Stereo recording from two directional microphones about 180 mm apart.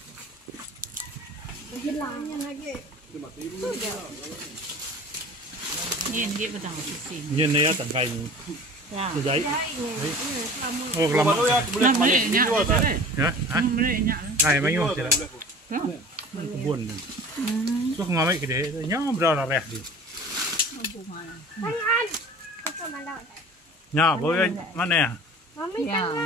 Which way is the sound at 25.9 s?
25° left (ahead or behind).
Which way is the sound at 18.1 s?
15° right (ahead or behind).